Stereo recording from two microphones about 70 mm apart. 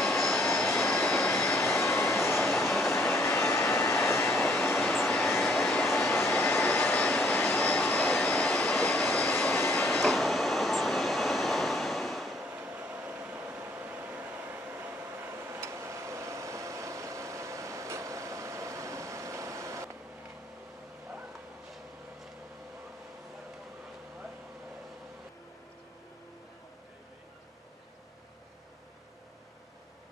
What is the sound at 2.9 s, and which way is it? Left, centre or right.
Train, left.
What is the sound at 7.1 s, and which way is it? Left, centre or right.
Vehicle, centre.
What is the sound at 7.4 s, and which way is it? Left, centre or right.
Vehicle, left.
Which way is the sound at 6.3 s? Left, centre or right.
Left.